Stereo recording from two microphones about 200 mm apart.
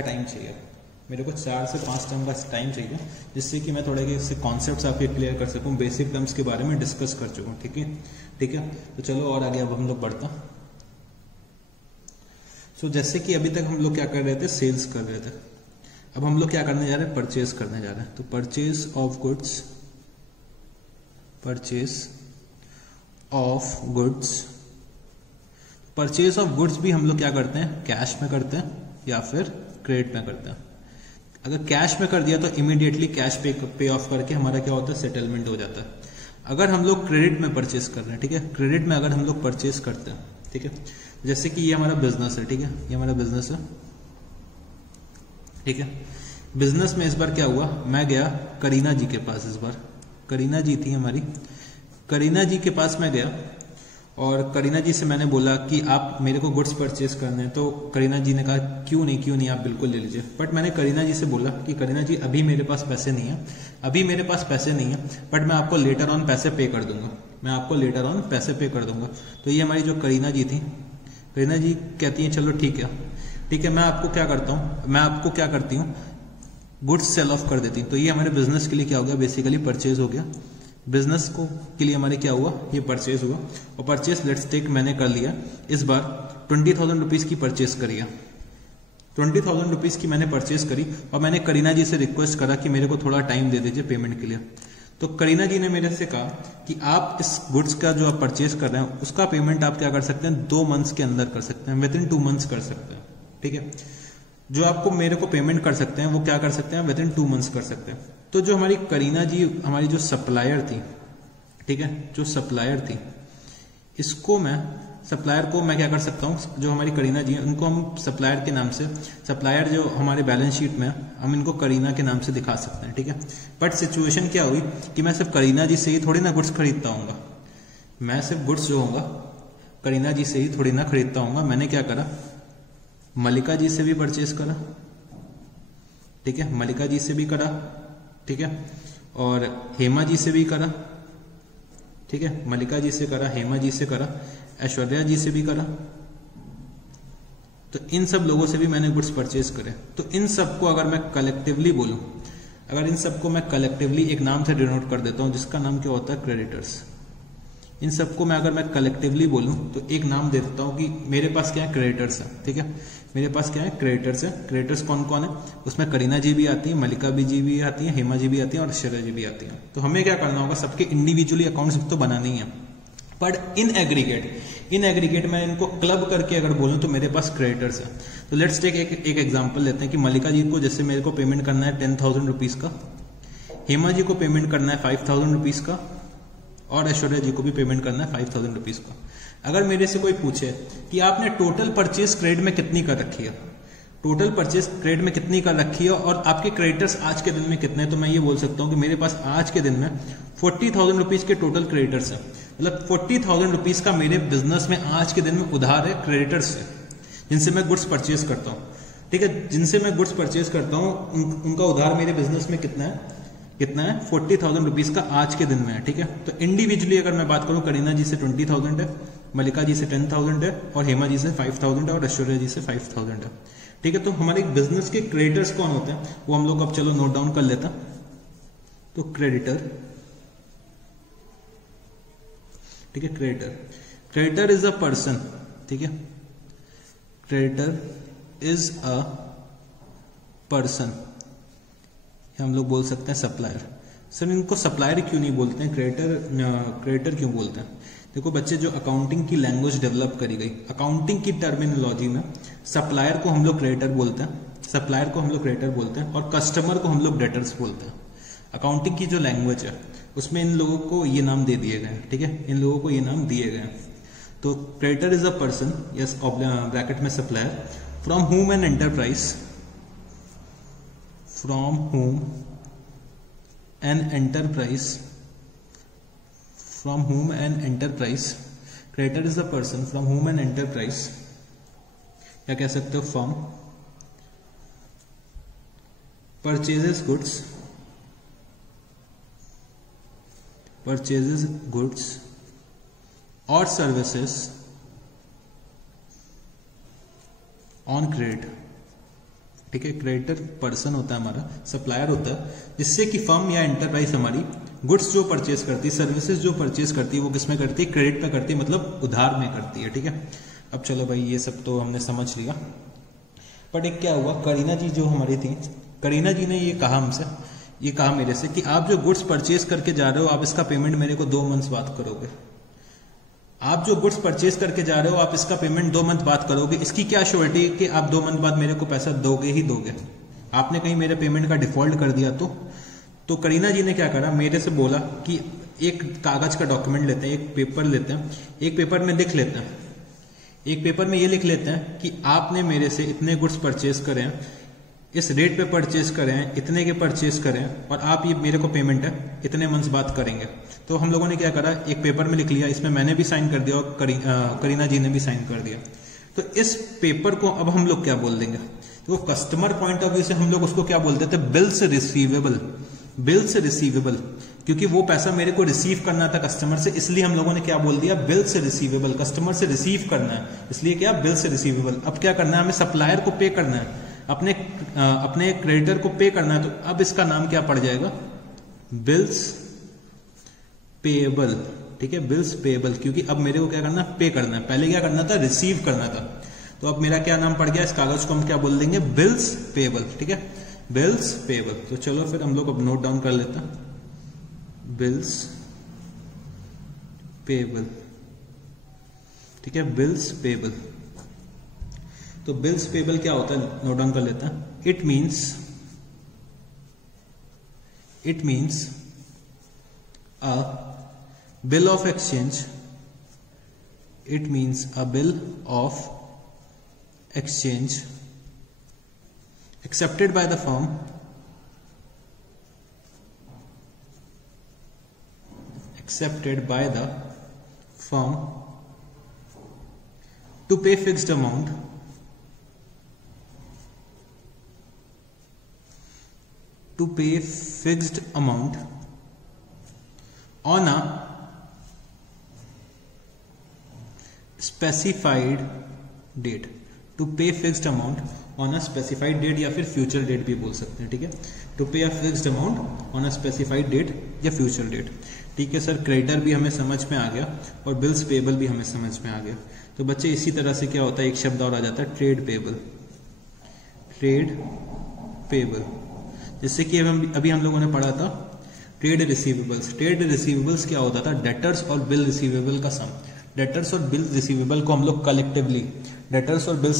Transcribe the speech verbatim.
Time चाहिए, मेरे को चार से पाँच टर्म का टाइम चाहिए, जिससे कि मैं थोड़े से कॉन्सेप्ट्स आपके क्लियर कर सकूं, बेसिक टर्म्स के बारे में डिस्कस कर चुका हूं। ठीक है ठीक है तो चलो और आगे अब हम लोग बढ़ता। सो so, जैसे कि अभी तक हम लोग क्या कर रहे थे, सेल्स कर रहे थे। अब हम लोग क्या करने जा रहे हैं, परचेज करने जा रहे हैं। तो purchase of goods, purchase of goods, purchase of goods भी हम लोग क्या करते हैं, कैश में करते हैं या फिर क्रेडिट में करते हैं। अगर कैश में कर दिया तो इमीडिएटली कैश पे पे ऑफ करके हमारा क्या होता है, सेटलमेंट हो जाता है। अगर हम लोग क्रेडिट में परचेज कर रहे हैं, ठीक है, क्रेडिट में अगर हम लोग परचेज करते हैं, ठीक है, जैसे कि ये हमारा बिजनेस है, ठीक है, ये हमारा बिजनेस है, ठीक है। बिजनेस में इस बार क्या हुआ, मैं गया करीना जी के पास, इस बार करीना जी थी हमारी, करीना जी के पास मैं गया और करीना जी से मैंने बोला कि आप मेरे को गुड्स परचेज करने हैं। तो करीना जी ने कहा क्यों नहीं क्यों नहीं आप बिल्कुल ले लीजिए। बट मैंने करीना जी से बोला कि करीना जी अभी मेरे पास पैसे नहीं है, अभी मेरे पास पैसे नहीं है, बट मैं आपको लेटर ऑन पैसे पे कर दूंगा, मैं आपको लेटर ऑन पैसे पे कर दूंगा। तो ये हमारी जो करीना जी थी, करीना जी कहती हैं चलो ठीक है ठीक है मैं आपको क्या करता हूँ, मैं आपको क्या करती हूँ, गुड्स सेल ऑफ कर देती हूँ। तो ये हमारे बिजनेस के लिए क्या हो गया, बेसिकली परचेज हो गया। बिजनेस को के लिए हमारे क्या हुआ, ये परचेज हुआ। और परचेज लेट्स टेक मैंने कर लिया, इस बार ट्वेंटी थाउजेंड रुपीज की परचेज करी है, ट्वेंटी थाउजेंड रुपीज की मैंने परचेज करी और मैंने करीना जी से रिक्वेस्ट करा कि मेरे को थोड़ा टाइम दे दीजिए पेमेंट के लिए। तो करीना जी ने मेरे से कहा कि आप इस गुड्स का जो आप परचेज कर रहे हैं उसका पेमेंट आप क्या कर सकते हैं, दो मंथ्स के अंदर कर सकते हैं, विद इन टू मंथ्स कर सकते हैं। ठीक है, जो आपको मेरे को पेमेंट कर सकते हैं वो क्या कर सकते हैं, विद इन टू मंथ्स कर सकते हैं। तो जो हमारी करीना जी, हमारी जो सप्लायर थी, ठीक है, जो सप्लायर थी, इसको मैं सप्लायर को मैं क्या कर सकता हूँ, जो हमारी करीना जी है उनको हम सप्लायर के नाम से, सप्लायर जो हमारे बैलेंस शीट में हम इनको करीना के नाम से दिखा सकते हैं। ठीक है, बट सिचुएशन क्या हुई कि मैं सिर्फ करीना जी से ही थोड़ी ना गुड्स खरीदता हूँगा, मैं सिर्फ गुड्स जो होगा करीना जी से ही थोड़ी ना खरीदता हूँगा। मैंने क्या करा, मलिका जी से भी परचेज करा, ठीक है, मलिका जी से भी करा, ठीक है, और हेमा जी से भी करा, ठीक है, मलिका जी से करा, हेमा जी से करा, ऐश्वर्या जी से भी करा। तो इन सब लोगों से भी मैंने गुड्स परचेज करे। तो इन सबको अगर मैं कलेक्टिवली बोलूं, अगर इन सबको मैं कलेक्टिवली एक नाम से डिनोट कर देता हूं जिसका नाम क्या होता है, क्रेडिटर्स। इन सबको मैं अगर मैं कलेक्टिवली बोलूं तो एक नाम दे देता हूं कि मेरे पास क्या है, क्रेडिटर्स है। ठीक है, मेरे पास क्या है, क्रेडिटर्स है। क्रेडिटर्स कौन कौन है, उसमें करीना जी भी आती है, मलिका भी जी भी आती है, हेमा जी भी आती है और ऐश्वर्या जी भी आती है। तो हमें क्या करना होगा, सबके इंडिविजुअली अकाउंट्स तो बनाने ही है, but in aggregate in aggregate मैं इनको क्लब करके अगर बोलूं तो मेरे पास क्रेडिटर्स है। तो लेट्स टेक एक एक एग्जांपल लेते हैं कि मलिका जी को जैसे मेरे को पेमेंट करना है टेन थाउजेंड रुपीज का, हेमा जी को पेमेंट करना है फाइव थाउजेंड रुपीज का और ऐश्वर्या जी को भी पेमेंट करना है फाइव थाउजेंड रुपीज का। अगर मेरे से कोई पूछे कि आपने टोटल परचेज क्रेडिट में कितनी कर रखी है, टोटल परचेज क्रेडिट में कितनी कर रखी है और आपके क्रेडिटर्स आज के दिन में कितने, तो मैं ये बोल सकता हूं कि मेरे पास आज के दिन में फोर्टी थाउजेंड रुपीज के टोटल क्रेडिटर्स है। मतलब फोर्टी थाउजेंड रुपीज का मेरे बिजनेस में आज के दिन में उधार है क्रेडिटर्स से, जिनसे मैं गुड्स परचेज करता हूँ। ठीक है, जिनसे मैं गुड्स परचेज करता हूँ उन, उनका उधार मेरे बिजनेस में कितना है, कितना है, फोर्टी थाउजेंड रुपीज का आज के दिन में है। ठीक है, तो इंडिविजुअली अगर मैं बात करूं, करीना जी से ट्वेंटी थाउजेंड है, मलिका जी से टेन थाउजेंड है और हेमा जी से फाइव थाउजेंड है और ऐश्वर्या जी से फाइव थाउजेंड है। ठीक है, तो हमारे बिजनेस के क्रेडिटर्स कौन होते हैं वो हम लोग अब चलो नोट डाउन कर लेता। तो क्रेडिटर, ठीक है, creditor creditor is a person, ठीक है, क्रेडिटर इज अ पर्सन हम लोग बोल सकते हैं सप्लायर। सर इनको सप्लायर क्यों नहीं बोलते हैं, क्रेडिटर क्रेडिटर क्यों बोलते हैं? देखो बच्चे, जो अकाउंटिंग की लैंग्वेज डेवलप करी गई, अकाउंटिंग की टर्मिनोलॉजी में सप्लायर को हम लोग क्रेडिटर बोलते हैं, सप्लायर को हम लोग क्रेडिटर बोलते हैं और कस्टमर को हम लोग डेटर्स बोलते हैं। अकाउंटिंग की जो लैंग्वेज है उसमें इन लोगों को ये नाम दे दिए गए हैं, ठीक है, इन लोगों को ये नाम दिए गए हैं। तो creditor is a person, yes bracket में सप्लायर, फ्रॉम हुम एन एंटरप्राइज, फ्रॉम हुम एन एंटरप्राइज, फ्रॉम हुम an enterprise, creditor is a person from हुम एन एंटरप्राइज, या कह सकते हो firm, purchases goods, purchases goods और सर्विसेज ऑन क्रेडिट, ठीक है। क्रेडिटर पर्सन होता है हमारा, सप्लायर होता है, जिससे कि फर्म या एंटरप्राइज हमारी गुड्स जो परचेज करती है, सर्विसेज जो परचेज करती है, वो किस में करती है? क्रेडिट पे करती है, मतलब उधार में करती है, ठीक है। अब चलो भाई ये सब तो हमने समझ लिया, बट एक क्या हुआ, करीना जी जो हमारी थी, करीना जी ने ये कहा हमसे, ये कहा मेरे से कि आप जो गुड्स परचेज करके जा रहे हो, आप इसका पेमेंट मेरे को दो मंथ्स बाद करोगे। आप जो गुड्स परचेज करके जा रहे हो, आप इसका पेमेंट दो मंथ बाद करोगे। इसकी क्या श्योरिटी है कि आप दो मंथ बाद मेरे को पैसा दोगे ही दोगे? आपने कहीं मेरे पेमेंट का डिफॉल्ट कर दिया तो तो करीना जी ने क्या करा, मेरे से बोला कि एक कागज का डॉक्यूमेंट लेते हैं, एक पेपर लेते हैं, एक पेपर में लिख लेते हैं, एक पेपर में ये लिख लेते हैं कि आपने मेरे से इतने गुड्स परचेज करे हैं, इस रेट पे परचेज करें, इतने के परचेज करें, और आप ये मेरे को पेमेंट है इतने मंथ्स बाद करेंगे। तो हम लोगों ने क्या करा, एक पेपर में लिख लिया, इसमें मैंने भी साइन कर दिया और करी, आ, करीना जी ने भी साइन कर दिया। तो इस पेपर को अब हम लोग क्या बोल देंगे? तो कस्टमर पॉइंट ऑफ व्यू से हम लोग उसको क्या बोलते थे? बिल्स रिसीवेबल, बिल्स रिसीवेबल, क्योंकि वो पैसा मेरे को रिसीव करना था कस्टमर से, इसलिए हम लोगों ने क्या बोल दिया? Bills receivable. कस्टमर से रिसीव करना है, इसलिए क्या? Bills receivable. अब क्या करना है? हमें सप्लायर को पे करना है, अपने आ, अपने क्रेडिटर को पे करना है। तो अब इसका नाम क्या पड़ जाएगा? बिल्स पेएबल, ठीक है, बिल्स पेएबल, क्योंकि अब मेरे को क्या करना है? पे करना है। पहले क्या करना था? रिसीव करना था। तो अब मेरा क्या नाम पड़ गया? इस कागज को हम क्या बोल देंगे? बिल्स पेएबल, ठीक है, बिल्स पेएबल। तो चलो फिर हम लोग अब नोट डाउन कर लेते हैं, बिल्स पेएबल, ठीक है, बिल्स पेएबल। तो बिल्स पेएबल क्या होता है? नोट डाउन कर लेता है। It means it means a bill of exchange, it means a bill of exchange accepted by the firm, accepted by the firm to pay fixed amount, to pay fixed amount on a specified date, to pay fixed amount on a specified date, या फिर future date भी बोल सकते हैं, ठीक है, to पे a fixed amount on a specified date या फ्यूचर डेट, ठीक है सर। क्रेडिटर भी हमें समझ में आ गया और बिल्स पेएबल भी हमें समझ में आ गया। तो बच्चे इसी तरह से क्या होता है, एक शब्द और आ जाता है, ट्रेड पेएबल, ट्रेड पेएबल, जिससे कि हम अभी हम लोगों ने पढ़ा था ट्रेड रिसीवेबल्स। ट्रेड रिसीवेबल्स क्या होता था? डेटर्स और बिल रिसीवेबल का सम। डेटर्स और बिल रिसीवेबल को हम लोग कलेक्टिवली, डेटर्स और बिल्स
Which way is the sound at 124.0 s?
50° left (ahead or behind).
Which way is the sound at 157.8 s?
55° left (ahead or behind).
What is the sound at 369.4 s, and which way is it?
A man's voice, 35° left (ahead or behind).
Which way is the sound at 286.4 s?
55° left (ahead or behind).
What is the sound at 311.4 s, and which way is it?
Speech, 35° left (ahead or behind).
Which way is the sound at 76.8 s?
55° left (ahead or behind).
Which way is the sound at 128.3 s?
50° left (ahead or behind).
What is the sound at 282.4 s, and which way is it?
A man's voice, 55° left (ahead or behind).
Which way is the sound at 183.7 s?
55° left (ahead or behind).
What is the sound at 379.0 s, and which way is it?
A man's voice, 50° left (ahead or behind).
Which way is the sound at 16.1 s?
50° left (ahead or behind).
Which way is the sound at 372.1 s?
45° left (ahead or behind).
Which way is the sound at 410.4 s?
50° left (ahead or behind).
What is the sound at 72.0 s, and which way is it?
A man's voice, 50° left (ahead or behind).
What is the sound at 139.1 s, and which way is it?
A man's voice, 55° left (ahead or behind).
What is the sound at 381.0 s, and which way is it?
A man's voice, 55° left (ahead or behind).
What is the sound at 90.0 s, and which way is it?
A man's voice, 50° left (ahead or behind).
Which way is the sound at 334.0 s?
50° left (ahead or behind).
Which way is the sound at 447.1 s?
50° left (ahead or behind).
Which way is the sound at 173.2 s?
35° left (ahead or behind).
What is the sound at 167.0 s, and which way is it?
A man's voice, 55° left (ahead or behind).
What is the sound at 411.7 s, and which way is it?
Speech, 50° left (ahead or behind).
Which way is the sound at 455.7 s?
45° left (ahead or behind).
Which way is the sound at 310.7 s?
45° left (ahead or behind).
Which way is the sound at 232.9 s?
60° left (ahead or behind).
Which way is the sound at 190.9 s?
45° left (ahead or behind).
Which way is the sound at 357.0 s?
55° left (ahead or behind).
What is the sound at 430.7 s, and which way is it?
A man's voice, 55° left (ahead or behind).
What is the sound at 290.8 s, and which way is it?
A man's voice, 55° left (ahead or behind).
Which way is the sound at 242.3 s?
50° left (ahead or behind).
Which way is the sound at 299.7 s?
50° left (ahead or behind).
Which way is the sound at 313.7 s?
35° left (ahead or behind).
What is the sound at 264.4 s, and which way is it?
A man's voice, 50° left (ahead or behind).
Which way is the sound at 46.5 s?
50° left (ahead or behind).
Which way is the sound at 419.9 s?
50° left (ahead or behind).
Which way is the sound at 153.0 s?
50° left (ahead or behind).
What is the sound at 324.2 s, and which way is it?
A man's voice, 45° left (ahead or behind).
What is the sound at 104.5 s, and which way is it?
A man's voice, 50° left (ahead or behind).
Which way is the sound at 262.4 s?
55° left (ahead or behind).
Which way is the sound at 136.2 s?
55° left (ahead or behind).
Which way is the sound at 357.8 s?
55° left (ahead or behind).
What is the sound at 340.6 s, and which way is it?
A man's voice, 45° left (ahead or behind).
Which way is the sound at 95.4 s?
50° left (ahead or behind).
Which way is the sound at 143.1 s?
50° left (ahead or behind).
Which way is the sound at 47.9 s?
50° left (ahead or behind).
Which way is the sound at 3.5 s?
35° left (ahead or behind).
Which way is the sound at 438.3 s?
50° left (ahead or behind).